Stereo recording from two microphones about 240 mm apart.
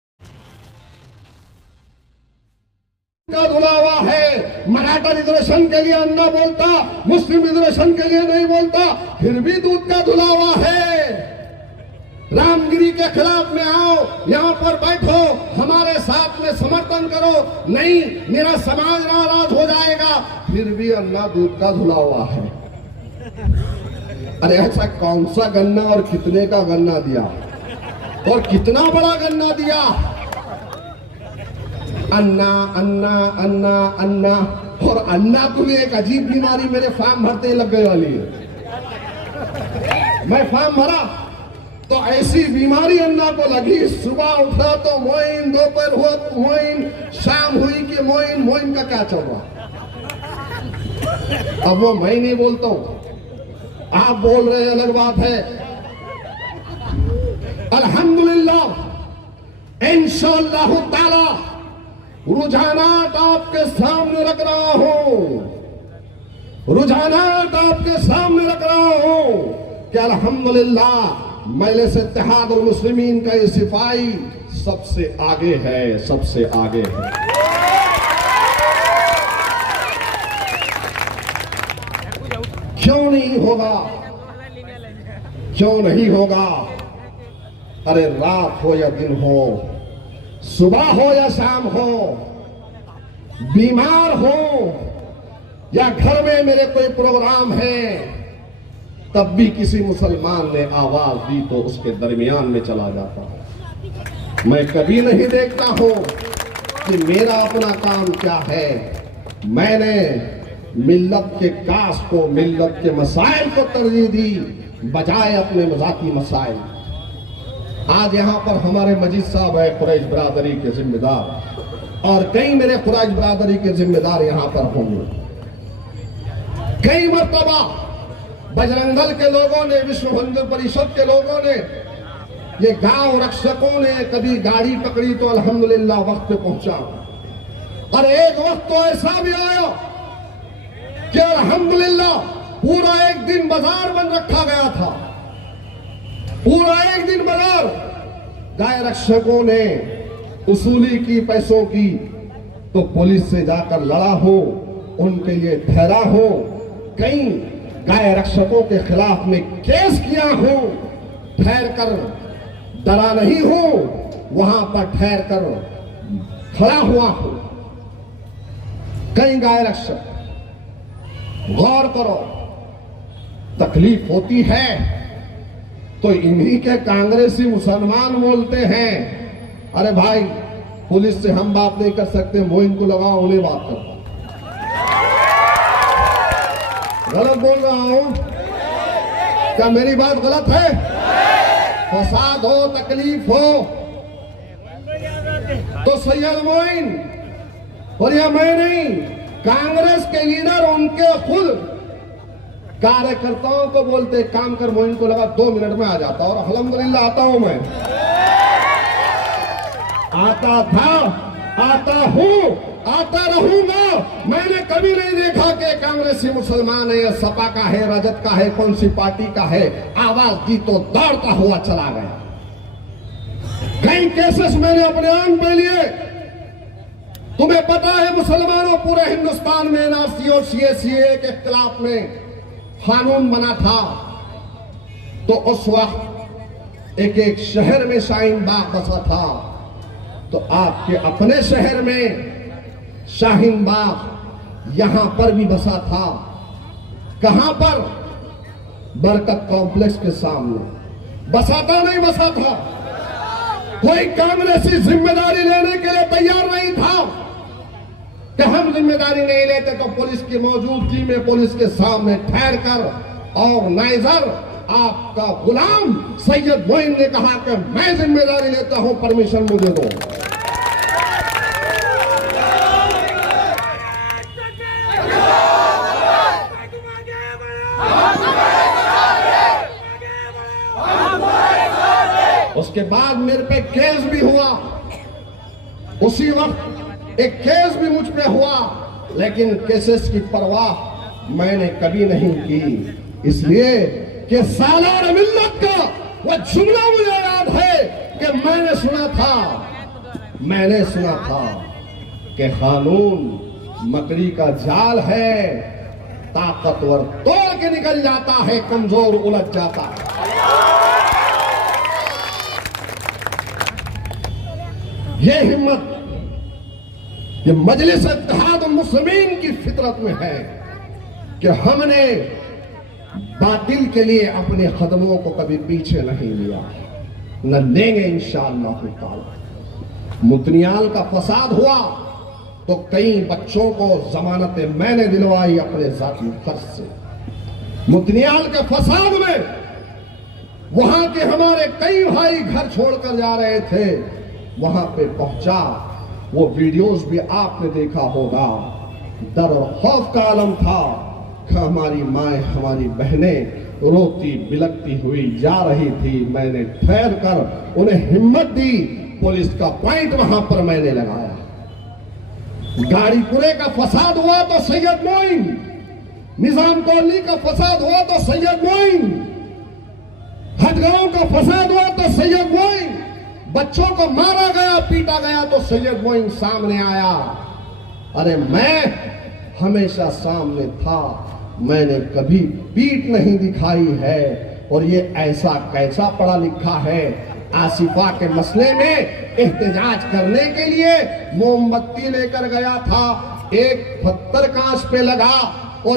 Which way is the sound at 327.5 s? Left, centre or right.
Right.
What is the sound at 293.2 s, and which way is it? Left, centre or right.
A man's voice, right.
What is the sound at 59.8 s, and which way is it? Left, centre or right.
A man's voice, right.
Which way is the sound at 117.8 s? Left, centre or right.
Right.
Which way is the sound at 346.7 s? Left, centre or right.
Right.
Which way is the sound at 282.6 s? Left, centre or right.
Right.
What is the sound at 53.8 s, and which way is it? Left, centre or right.
A man's voice, right.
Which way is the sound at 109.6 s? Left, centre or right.
Right.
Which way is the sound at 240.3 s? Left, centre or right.
Right.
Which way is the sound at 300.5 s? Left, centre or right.
Right.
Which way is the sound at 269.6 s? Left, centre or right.
Left.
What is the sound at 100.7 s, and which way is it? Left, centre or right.
A man's voice, right.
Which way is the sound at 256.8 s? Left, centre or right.
Right.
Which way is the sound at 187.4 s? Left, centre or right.
Right.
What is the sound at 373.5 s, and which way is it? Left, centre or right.
A man's voice, right.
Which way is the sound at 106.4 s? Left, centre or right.
Left.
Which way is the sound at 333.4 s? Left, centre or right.
Right.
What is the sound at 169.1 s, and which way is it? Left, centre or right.
Speech, right.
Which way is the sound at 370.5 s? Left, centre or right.
Right.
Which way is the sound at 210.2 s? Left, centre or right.
Right.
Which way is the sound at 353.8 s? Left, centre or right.
Right.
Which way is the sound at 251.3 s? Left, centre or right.
Right.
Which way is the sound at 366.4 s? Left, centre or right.
Right.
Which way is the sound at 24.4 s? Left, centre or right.
Right.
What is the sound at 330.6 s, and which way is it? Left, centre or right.
A man's voice, right.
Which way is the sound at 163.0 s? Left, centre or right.
Right.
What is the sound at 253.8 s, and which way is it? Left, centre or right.
A man's voice, right.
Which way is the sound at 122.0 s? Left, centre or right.
Right.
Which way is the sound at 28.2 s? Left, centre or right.
Right.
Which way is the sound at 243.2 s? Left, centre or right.
Right.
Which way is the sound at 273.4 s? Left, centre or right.
Left.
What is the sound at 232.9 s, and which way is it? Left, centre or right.
A man's voice, right.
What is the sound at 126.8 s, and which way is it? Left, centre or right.
A man's voice, right.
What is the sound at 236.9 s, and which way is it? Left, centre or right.
A man's voice, right.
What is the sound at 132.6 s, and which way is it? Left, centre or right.
A man's voice, right.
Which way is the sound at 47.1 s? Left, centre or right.
Right.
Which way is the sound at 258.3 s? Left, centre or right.
Right.